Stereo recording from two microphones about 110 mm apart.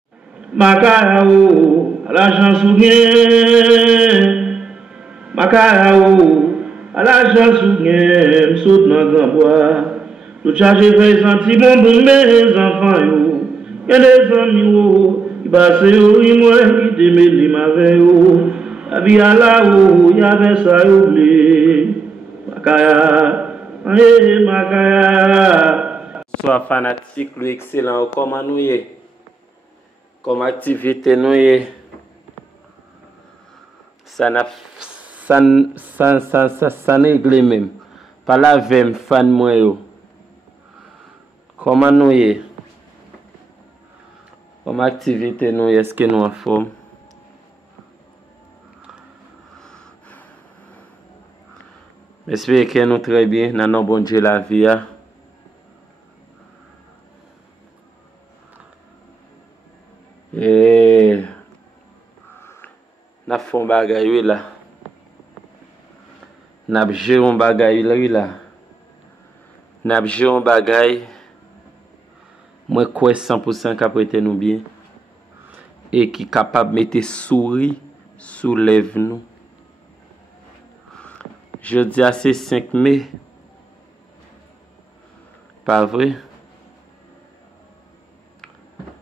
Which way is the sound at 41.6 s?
10° right (ahead or behind).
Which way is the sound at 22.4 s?
10° right (ahead or behind).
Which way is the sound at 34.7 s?
10° right (ahead or behind).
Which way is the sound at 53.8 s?
35° left (ahead or behind).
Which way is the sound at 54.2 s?
20° left (ahead or behind).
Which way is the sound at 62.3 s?
20° left (ahead or behind).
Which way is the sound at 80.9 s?
10° left (ahead or behind).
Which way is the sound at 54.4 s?
5° left (ahead or behind).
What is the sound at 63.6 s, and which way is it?
Speech, 5° left (ahead or behind).